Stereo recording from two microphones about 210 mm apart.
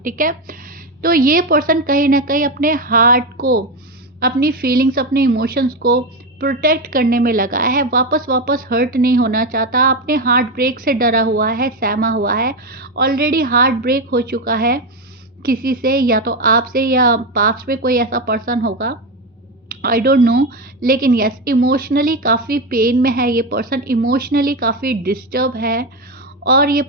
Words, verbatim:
ठीक है। तो ये पर्सन कहीं ना कहीं अपने हार्ट को, अपनी फीलिंग्स, अपने इमोशंस को प्रोटेक्ट करने में लगा है, वापस वापस हर्ट नहीं होना चाहता, अपने हार्ट ब्रेक से डरा हुआ है, सहमा हुआ है, ऑलरेडी हार्ट ब्रेक हो चुका है किसी से, या तो आपसे या पास्ट में कोई ऐसा पर्सन होगा, आई डोंट नो। लेकिन यस, इमोशनली काफ़ी पेन में है ये पर्सन, इमोशनली काफ़ी डिस्टर्ब है और ये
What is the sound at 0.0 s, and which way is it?
A woman's voice, 40° right (ahead or behind).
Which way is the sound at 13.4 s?
45° right (ahead or behind).